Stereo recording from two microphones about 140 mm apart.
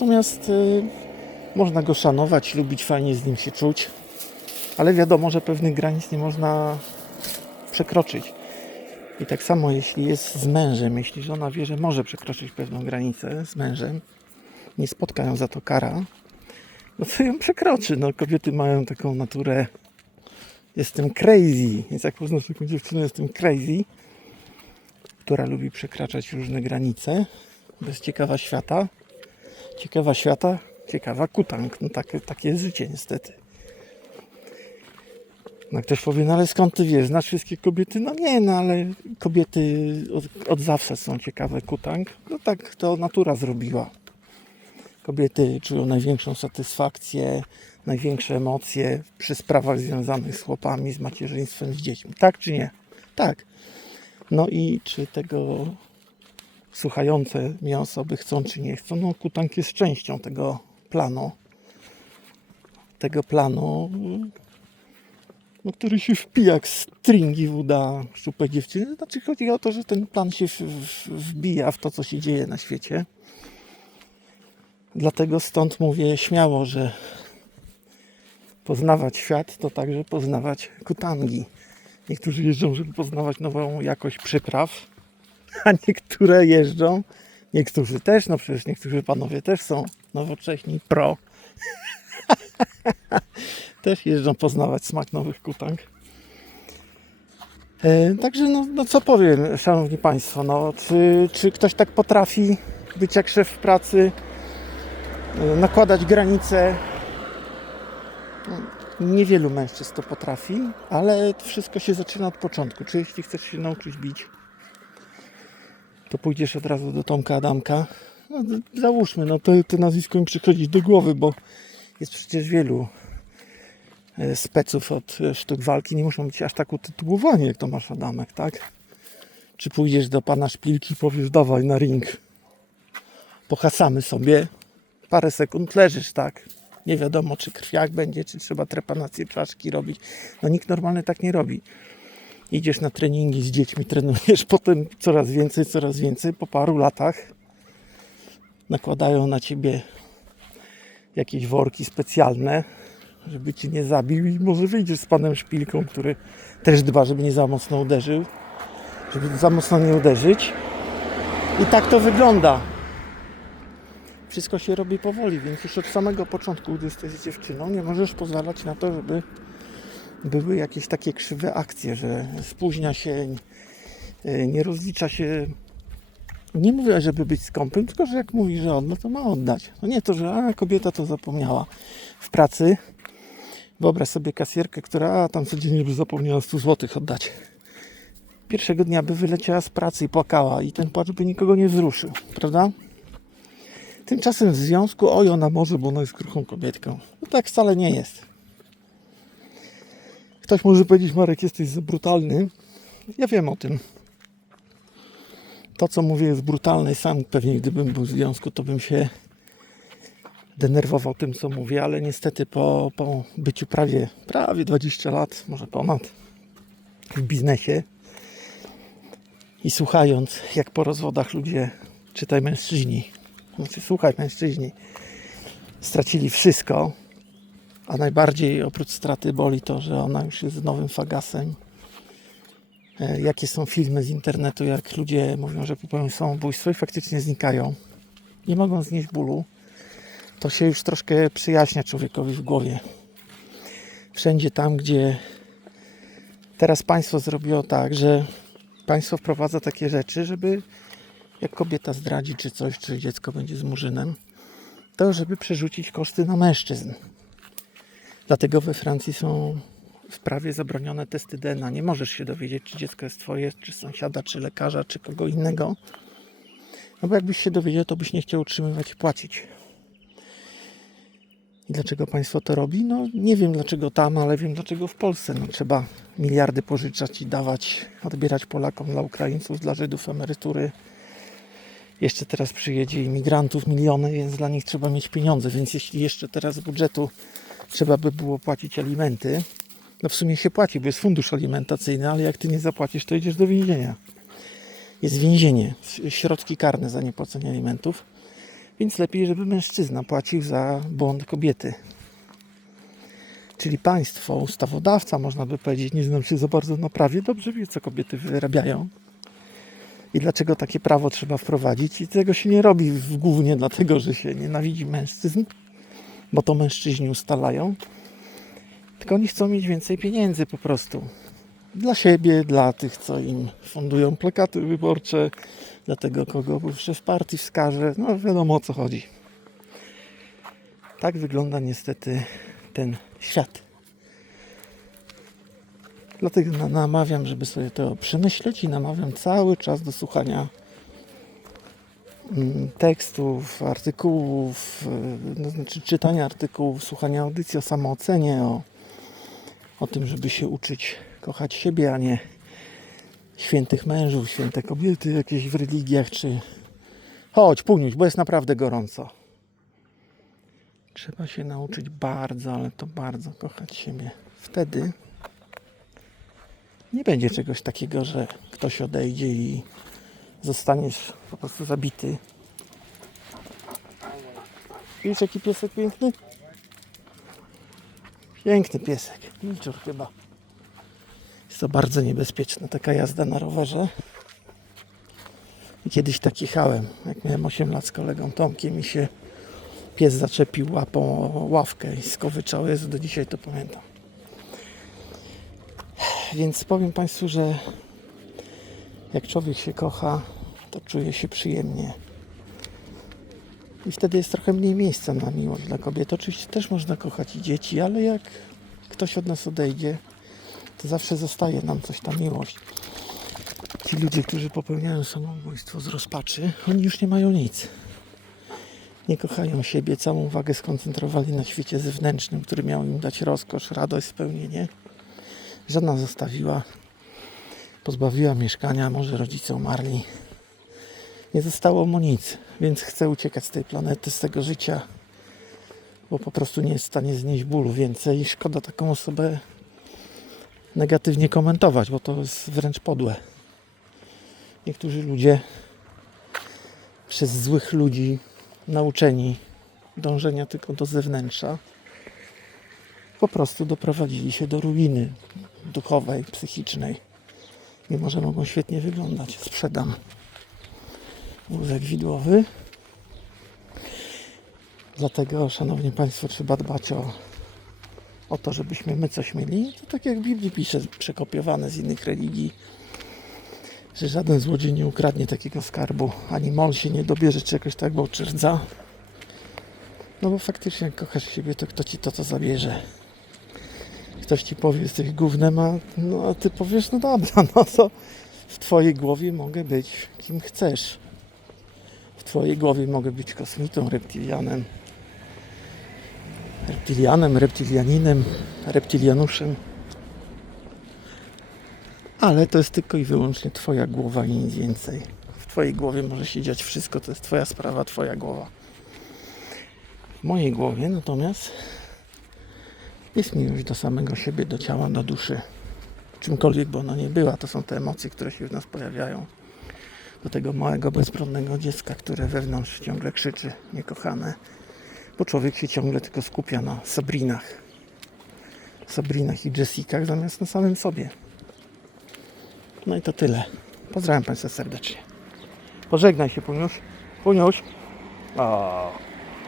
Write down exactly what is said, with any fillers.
Natomiast y, można go szanować, lubić, fajnie z nim się czuć, ale wiadomo, że pewnych granic nie można przekroczyć. I tak samo jeśli jest z mężem, jeśli żona wie, że może przekroczyć pewną granicę z mężem, nie spotka ją za to kara, no to ją przekroczy. No, kobiety mają taką naturę, jestem crazy, więc jak poznasz taką dziewczynę, jestem crazy, która lubi przekraczać różne granice, to jest ciekawa świata, ciekawa świata, ciekawa kutank, no takie, takie jest życie niestety. No ktoś powie, no ale skąd ty wiesz, znasz wszystkie kobiety? No nie, no ale kobiety od, od zawsze są ciekawe kutank, no tak to natura zrobiła. Kobiety czują największą satysfakcję, największe emocje przy sprawach związanych z chłopami, z macierzyństwem, z dziećmi. Tak czy nie? Tak. No i czy tego słuchające mnie osoby chcą czy nie chcą? No kutank jest częścią tego planu. Tego planu, no, który się wpija jak stringi w uda szczupłej dziewczyny. Znaczy chodzi o to, że ten plan się w, w, wbija w to, co się dzieje na świecie. Dlatego stąd mówię śmiało, że poznawać świat to także poznawać kutangi. Niektórzy jeżdżą, żeby poznawać nową jakość przypraw, a niektóre jeżdżą, niektórzy też, no przecież niektórzy panowie też są nowocześni, pro. Też jeżdżą poznawać smak nowych kutang. E, także no, no co powiem, szanowni państwo, no czy, czy ktoś tak potrafi być jak szef w pracy, e, nakładać granice? Niewielu mężczyzn to potrafi, ale wszystko się zaczyna od początku. Czy jeśli chcesz się nauczyć bić, to pójdziesz od razu do Tomka Adamka. No, załóżmy, no to, to nazwisko mi przychodzi do głowy, bo jest przecież wielu speców od sztuk walki. Nie muszą być aż tak utytułowani jak Tomasz Adamek, tak? Czy pójdziesz do pana Szpilki i powiesz, dawaj na ring, pohasamy sobie, parę sekund leżysz, tak? Nie wiadomo, czy krwiak będzie, czy trzeba trepanację czaszki robić. No nikt normalny tak nie robi. Idziesz na treningi z dziećmi, trenujesz, potem coraz więcej, coraz więcej. Po paru latach nakładają na ciebie jakieś worki specjalne, żeby cię nie zabił i może wyjdziesz z panem Szpilką, który też dba, żeby nie za mocno uderzył, żeby za mocno nie uderzyć. I tak to wygląda. Wszystko się robi powoli, więc już od samego początku, gdy jesteś dziewczyną, nie możesz pozwalać na to, żeby były jakieś takie krzywe akcje, że spóźnia się, nie rozlicza się. Nie mówię, żeby być skąpym, tylko że jak mówi, że odda, to ma oddać. No nie to, że a, kobieta to zapomniała w pracy. Wyobraź sobie kasjerkę, która a, tam codziennie by zapomniała sto złotych oddać. Pierwszego dnia by wyleciała z pracy i płakała i ten płacz by nikogo nie wzruszył, prawda? Tymczasem w związku, oj, ona może, bo ona jest kruchą kobietką. No tak wcale nie jest. Ktoś może powiedzieć, Marek, jesteś za brutalny. Ja wiem o tym. To, co mówię, jest brutalne. Sam pewnie, gdybym był w związku, to bym się denerwował tym, co mówię, ale niestety po, po byciu prawie, prawie dwadzieścia lat, może ponad, w biznesie i słuchając, jak po rozwodach ludzie, czytaj mężczyźni, znaczy słuchaj mężczyźni, stracili wszystko, a najbardziej oprócz straty boli to, że ona już jest nowym fagasem. Jakie są filmy z internetu, jak ludzie mówią, że popełnią samobójstwo i faktycznie znikają. Nie mogą znieść bólu. To się już troszkę przyjaśnia człowiekowi w głowie. Wszędzie tam, gdzie teraz państwo zrobiło tak, że państwo wprowadza takie rzeczy, żeby jak kobieta zdradzi czy coś, czy dziecko będzie z murzynem, to żeby przerzucić koszty na mężczyzn. Dlatego we Francji są w prawie zabronione testy D N A. Nie możesz się dowiedzieć, czy dziecko jest twoje, czy sąsiada, czy lekarza, czy kogo innego. No bo jakbyś się dowiedział, to byś nie chciał utrzymywać i płacić. I dlaczego państwo to robi? No nie wiem dlaczego tam, ale wiem dlaczego w Polsce. No, trzeba miliardy pożyczać i dawać, odbierać Polakom, dla Ukraińców, dla Żydów emerytury. Jeszcze teraz przyjedzie imigrantów miliony, więc dla nich trzeba mieć pieniądze. Więc jeśli jeszcze teraz z budżetu trzeba by było płacić alimenty, no w sumie się płaci, bo jest fundusz alimentacyjny, ale jak ty nie zapłacisz, to idziesz do więzienia. Jest więzienie, środki karne za niepłacenie alimentów. Więc lepiej, żeby mężczyzna płacił za błąd kobiety. Czyli państwo, ustawodawca, można by powiedzieć, nie znam się za bardzo na prawie, dobrze wie, co kobiety wyrabiają i dlaczego takie prawo trzeba wprowadzić. I tego się nie robi głównie dlatego, że się nienawidzi mężczyzn, bo to mężczyźni ustalają, tylko oni chcą mieć więcej pieniędzy po prostu. Dla siebie, dla tych, co im fundują plakaty wyborcze, dla tego, kogo szef partii wskaże. No wiadomo, o co chodzi. Tak wygląda niestety ten świat. Dlatego namawiam, żeby sobie to przemyśleć i namawiam cały czas do słuchania tekstów, artykułów, no, znaczy czytania artykułów, słuchania audycji o samoocenie, o, o tym, żeby się uczyć kochać siebie, a nie świętych mężów, święte kobiety jakieś w religiach, czy chodź, Puniuś, bo jest naprawdę gorąco. Trzeba się nauczyć bardzo, ale to bardzo kochać siebie. Wtedy nie będzie czegoś takiego, że ktoś odejdzie i zostaniesz po prostu zabity. Widzisz, jaki piesek piękny? Piękny piesek. Wilczur chyba. Jest to bardzo niebezpieczna taka jazda na rowerze. I kiedyś tak jechałem, jak miałem osiem lat z kolegą Tomkiem i się pies zaczepił łapą o ławkę i skowyczał. Jezu, do dzisiaj to pamiętam. Więc powiem Państwu, że jak człowiek się kocha, to czuje się przyjemnie. I wtedy jest trochę mniej miejsca na miłość dla kobiet. Oczywiście też można kochać i dzieci, ale jak ktoś od nas odejdzie, to zawsze zostaje nam coś ta miłość. Ci ludzie, którzy popełniają samobójstwo z rozpaczy, oni już nie mają nic. Nie kochają siebie, całą uwagę skoncentrowali na świecie zewnętrznym, który miał im dać rozkosz, radość, spełnienie. Żona zostawiła, pozbawiła mieszkania, może rodzice umarli. Nie zostało mu nic, więc chce uciekać z tej planety, z tego życia, bo po prostu nie jest w stanie znieść bólu więcej i szkoda taką osobę negatywnie komentować, bo to jest wręcz podłe. Niektórzy ludzie przez złych ludzi nauczeni dążenia tylko do zewnętrza po prostu doprowadzili się do ruiny duchowej, psychicznej, mimo że mogą świetnie wyglądać. Sprzedam wózek widłowy. Dlatego, szanowni Państwo, trzeba dbać o, o to, żebyśmy my coś mieli. To tak jak w Biblii pisze, przekopiowane z innych religii, że żaden złodziej nie ukradnie takiego skarbu, ani mol się nie dobierze czegoś tak, bo czy rdza. No bo faktycznie jak kochasz siebie, to kto ci to co zabierze? Ktoś ci powie, jesteś gównem, a, no, a ty powiesz, no dobra, no to w twojej głowie mogę być kim chcesz. W twojej głowie mogę być kosmitą, reptilianem, reptilianem, reptilianinem, reptilianuszem. Ale to jest tylko i wyłącznie twoja głowa i nic więcej. W twojej głowie może się dziać wszystko, to jest twoja sprawa, twoja głowa. W mojej głowie natomiast jest miłość do samego siebie, do ciała, do duszy. Czymkolwiek by ona nie była, to są te emocje, które się w nas pojawiają. Do tego małego, bezbronnego dziecka, które wewnątrz ciągle krzyczy, niekochane. Bo człowiek się ciągle tylko skupia na Sabrinach. Sabrinach i Jessicach zamiast na samym sobie. No i to tyle. Pozdrawiam Państwa serdecznie. Pożegnaj się, Puniuś. Puniuś. O.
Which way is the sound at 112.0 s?
25° left (ahead or behind).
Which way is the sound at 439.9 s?
65° left (ahead or behind).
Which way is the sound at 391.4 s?
40° left (ahead or behind).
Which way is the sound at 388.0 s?
90° left.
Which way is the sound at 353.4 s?
35° left (ahead or behind).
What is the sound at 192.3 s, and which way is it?
Speech, 35° left (ahead or behind).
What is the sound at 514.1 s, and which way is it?
A man's voice, 20° left (ahead or behind).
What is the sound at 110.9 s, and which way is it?
Speech, 35° left (ahead or behind).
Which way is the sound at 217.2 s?
15° left (ahead or behind).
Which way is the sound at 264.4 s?
90° left.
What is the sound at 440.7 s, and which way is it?
Speech, 35° left (ahead or behind).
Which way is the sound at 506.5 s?
60° left (ahead or behind).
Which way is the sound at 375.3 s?
40° left (ahead or behind).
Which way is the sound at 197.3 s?
35° left (ahead or behind).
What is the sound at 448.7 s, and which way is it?
Speech, 60° left (ahead or behind).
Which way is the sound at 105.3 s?
25° left (ahead or behind).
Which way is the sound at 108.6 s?
25° right (ahead or behind).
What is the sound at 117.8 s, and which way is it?
Speech, 75° left (ahead or behind).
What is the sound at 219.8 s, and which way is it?
Speech, 55° left (ahead or behind).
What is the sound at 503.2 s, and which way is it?
A man's voice, 40° left (ahead or behind).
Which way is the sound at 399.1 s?
40° left (ahead or behind).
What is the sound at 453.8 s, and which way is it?
Speech, 50° left (ahead or behind).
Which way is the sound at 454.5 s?
60° left (ahead or behind).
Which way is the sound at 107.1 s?
40° right (ahead or behind).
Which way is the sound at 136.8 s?
50° left (ahead or behind).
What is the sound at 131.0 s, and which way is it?
Speech, 20° left (ahead or behind).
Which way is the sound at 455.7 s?
55° left (ahead or behind).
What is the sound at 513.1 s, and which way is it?
Speech, 30° left (ahead or behind).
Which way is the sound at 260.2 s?
15° left (ahead or behind).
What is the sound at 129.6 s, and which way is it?
Speech, 55° left (ahead or behind).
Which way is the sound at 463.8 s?
45° left (ahead or behind).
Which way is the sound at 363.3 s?
35° left (ahead or behind).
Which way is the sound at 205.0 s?
40° left (ahead or behind).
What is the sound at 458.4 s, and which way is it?
Speech, 50° left (ahead or behind).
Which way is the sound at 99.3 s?
20° left (ahead or behind).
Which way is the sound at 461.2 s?
55° left (ahead or behind).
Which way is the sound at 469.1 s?
20° left (ahead or behind).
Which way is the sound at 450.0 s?
60° left (ahead or behind).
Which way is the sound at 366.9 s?
Centre (ahead or behind).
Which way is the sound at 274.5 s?
Centre (ahead or behind).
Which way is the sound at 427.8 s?
35° left (ahead or behind).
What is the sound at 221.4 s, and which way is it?
Speech, 20° left (ahead or behind).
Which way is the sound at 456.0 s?
35° left (ahead or behind).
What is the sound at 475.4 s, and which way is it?
Speech, 20° left (ahead or behind).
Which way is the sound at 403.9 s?
35° left (ahead or behind).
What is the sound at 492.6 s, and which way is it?
Speech, 35° left (ahead or behind).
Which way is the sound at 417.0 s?
45° left (ahead or behind).